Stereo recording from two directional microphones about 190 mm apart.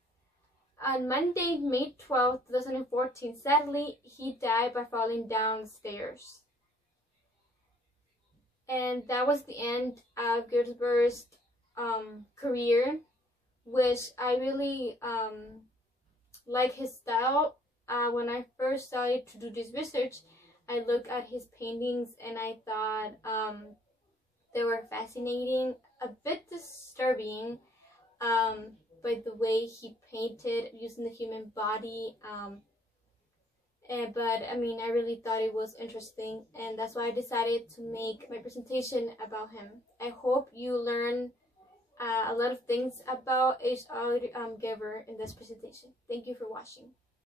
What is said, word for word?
On Monday, May twelfth, two thousand fourteen, sadly, he died by falling downstairs. And that was the end of Ginsburg's um, career, which I really um, like his style. Uh, when I first started to do this research, I looked at his paintings and I thought um, they were fascinating, a bit disturbing, um, but the way he painted using the human body. Um, and, but I mean, I really thought it was interesting, and that's why I decided to make my presentation about him. I hope you learn uh, a lot of things about H R Um, Giver in this presentation. Thank you for watching.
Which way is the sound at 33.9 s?
15° left (ahead or behind).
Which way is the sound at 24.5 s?
15° left (ahead or behind).